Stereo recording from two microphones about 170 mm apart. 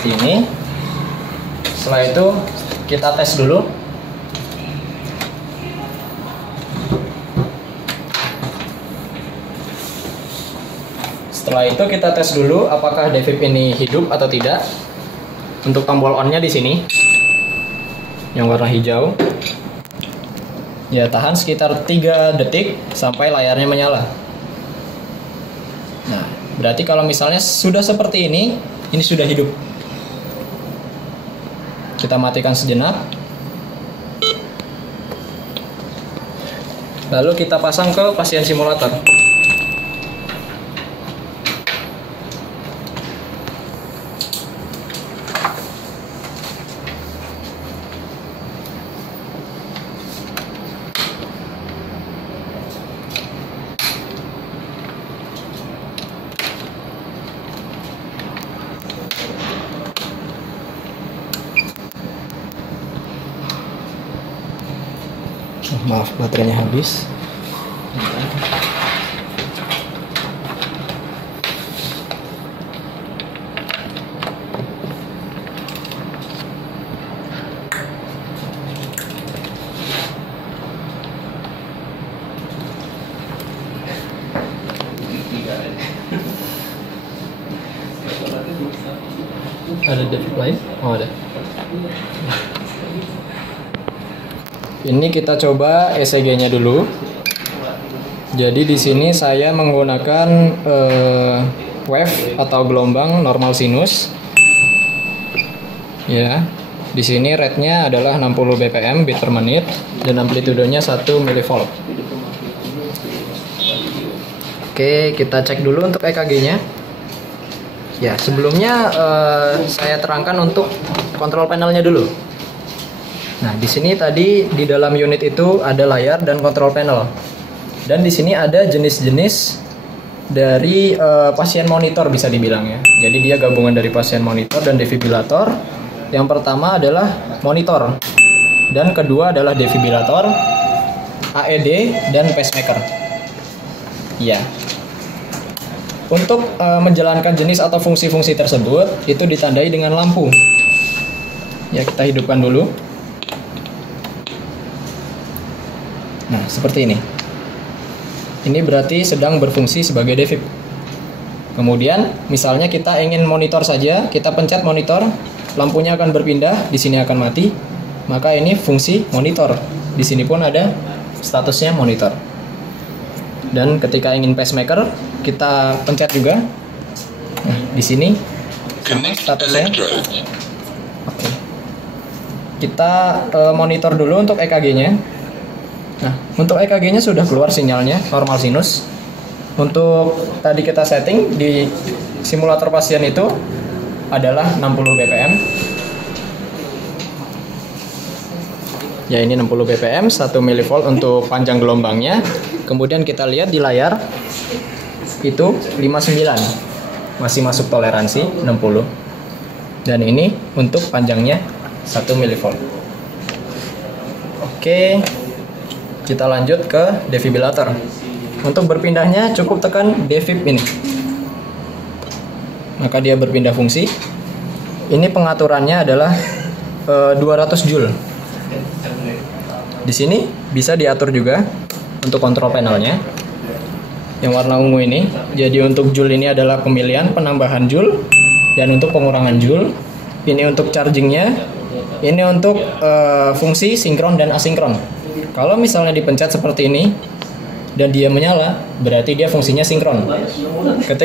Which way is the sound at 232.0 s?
25° left (ahead or behind).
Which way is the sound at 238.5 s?
50° left (ahead or behind).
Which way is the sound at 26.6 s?
45° left (ahead or behind).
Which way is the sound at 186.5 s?
35° left (ahead or behind).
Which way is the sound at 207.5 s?
20° left (ahead or behind).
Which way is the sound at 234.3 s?
45° left (ahead or behind).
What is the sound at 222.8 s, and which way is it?
Speech, 45° left (ahead or behind).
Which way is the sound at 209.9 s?
25° left (ahead or behind).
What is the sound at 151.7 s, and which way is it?
Speech, 45° left (ahead or behind).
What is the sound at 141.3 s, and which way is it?
Speech, 40° left (ahead or behind).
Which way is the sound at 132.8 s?
5° left (ahead or behind).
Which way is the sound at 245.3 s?
45° left (ahead or behind).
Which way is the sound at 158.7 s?
40° left (ahead or behind).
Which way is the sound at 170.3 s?
40° left (ahead or behind).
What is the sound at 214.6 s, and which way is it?
Speech, 5° right (ahead or behind).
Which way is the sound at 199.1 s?
10° left (ahead or behind).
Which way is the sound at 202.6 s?
40° right (ahead or behind).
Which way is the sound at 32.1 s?
40° left (ahead or behind).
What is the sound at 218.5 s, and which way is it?
Speech, 20° left (ahead or behind).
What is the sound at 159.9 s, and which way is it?
Speech, 45° left (ahead or behind).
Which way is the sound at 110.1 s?
20° left (ahead or behind).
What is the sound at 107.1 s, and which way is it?
Speech, 45° left (ahead or behind).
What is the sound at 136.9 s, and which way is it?
Speech, 25° left (ahead or behind).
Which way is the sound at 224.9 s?
15° left (ahead or behind).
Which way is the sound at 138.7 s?
30° left (ahead or behind).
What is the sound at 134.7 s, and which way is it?
Speech, 15° left (ahead or behind).